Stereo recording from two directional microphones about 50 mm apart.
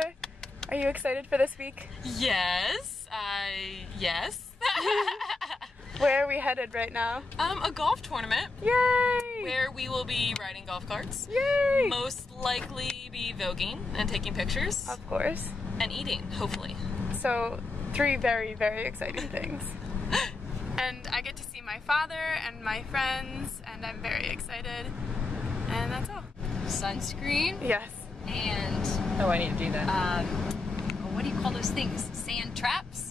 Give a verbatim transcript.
Are you excited for this week? Yes, I, yes. Where are we headed right now? Um, a golf tournament. Yay! Where we will be riding golf carts. Yay! Most likely be voguing and taking pictures. Of course. And eating, hopefully. So, three very, very exciting things. And I get to see my father and my friends, and I'm very excited. And that's all. Sunscreen. Yes. And... Oh, I need to do that. Um, what do you call those things? Sand traps?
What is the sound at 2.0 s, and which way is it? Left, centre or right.
A woman's voice, centre.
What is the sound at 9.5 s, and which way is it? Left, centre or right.
Speech, centre.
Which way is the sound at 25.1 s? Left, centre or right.
Centre.